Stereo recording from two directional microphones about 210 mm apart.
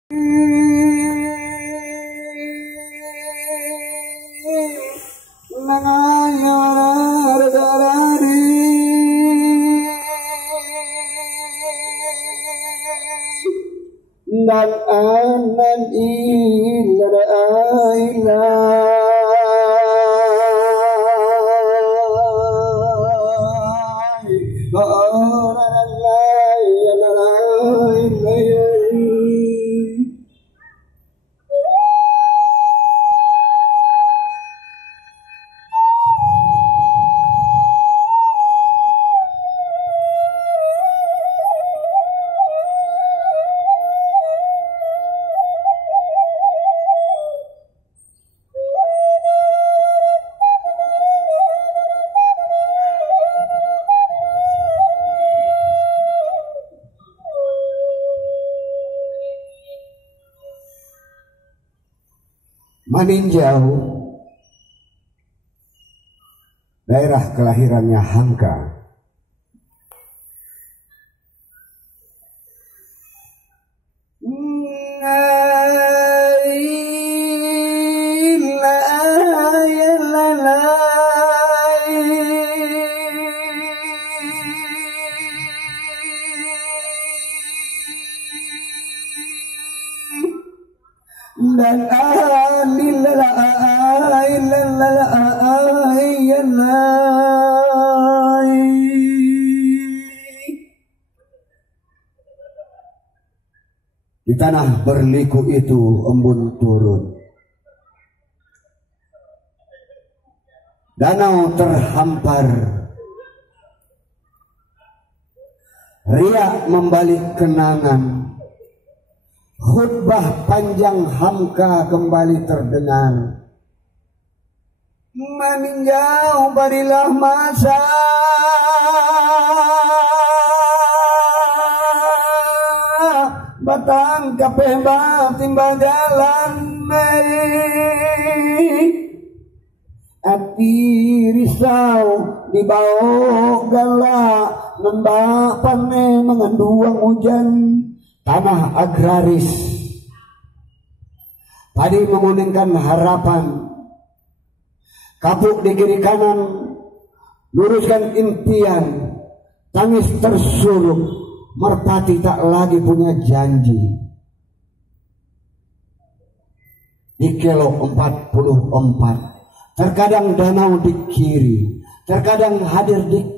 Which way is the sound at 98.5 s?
30° right (ahead or behind).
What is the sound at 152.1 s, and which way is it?
A man's voice, 30° right (ahead or behind).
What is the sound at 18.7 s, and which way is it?
Music, 10° right (ahead or behind).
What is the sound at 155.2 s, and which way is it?
A man's voice, 30° right (ahead or behind).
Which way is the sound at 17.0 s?
30° right (ahead or behind).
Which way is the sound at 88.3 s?
30° right (ahead or behind).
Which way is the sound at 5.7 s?
30° right (ahead or behind).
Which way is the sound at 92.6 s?
30° right (ahead or behind).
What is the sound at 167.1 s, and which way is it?
A man's voice, 30° right (ahead or behind).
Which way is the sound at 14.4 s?
30° right (ahead or behind).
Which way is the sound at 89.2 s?
30° right (ahead or behind).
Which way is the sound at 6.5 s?
30° right (ahead or behind).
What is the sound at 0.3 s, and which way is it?
Humming, 30° right (ahead or behind).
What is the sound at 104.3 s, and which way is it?
A man's voice, 30° right (ahead or behind).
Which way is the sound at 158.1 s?
30° right (ahead or behind).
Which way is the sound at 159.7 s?
30° right (ahead or behind).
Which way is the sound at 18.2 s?
30° right (ahead or behind).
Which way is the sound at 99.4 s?
30° right (ahead or behind).